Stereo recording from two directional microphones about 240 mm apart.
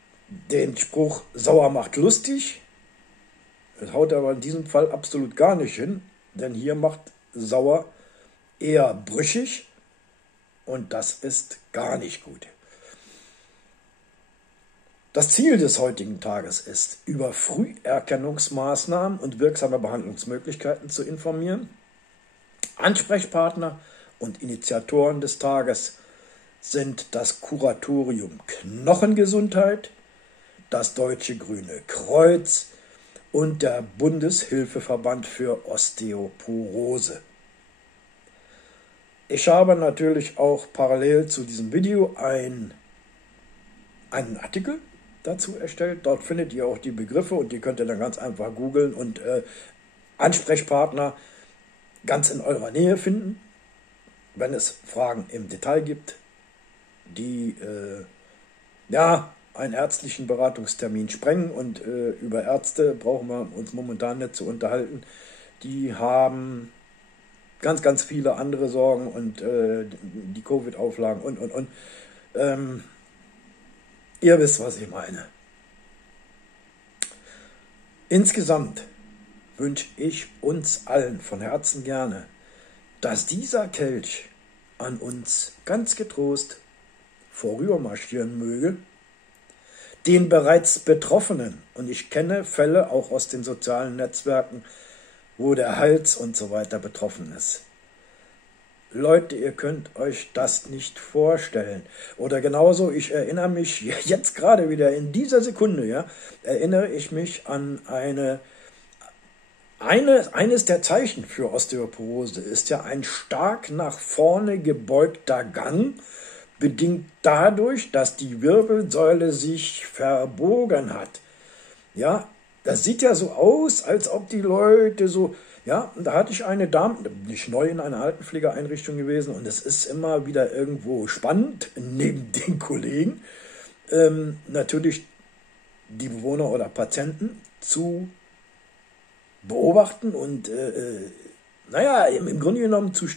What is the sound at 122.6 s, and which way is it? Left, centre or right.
Speech, centre.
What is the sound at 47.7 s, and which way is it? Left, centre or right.
Speech, centre.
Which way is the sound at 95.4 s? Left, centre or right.
Centre.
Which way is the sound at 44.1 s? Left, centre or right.
Centre.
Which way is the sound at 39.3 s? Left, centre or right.
Centre.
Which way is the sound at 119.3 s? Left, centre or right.
Centre.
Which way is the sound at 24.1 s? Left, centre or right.
Centre.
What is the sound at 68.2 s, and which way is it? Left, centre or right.
Speech, centre.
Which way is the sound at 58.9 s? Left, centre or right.
Centre.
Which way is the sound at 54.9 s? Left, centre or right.
Centre.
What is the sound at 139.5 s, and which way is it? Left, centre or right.
Speech, centre.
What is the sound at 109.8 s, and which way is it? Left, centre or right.
Speech, centre.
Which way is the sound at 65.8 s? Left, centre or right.
Centre.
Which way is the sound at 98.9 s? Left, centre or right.
Centre.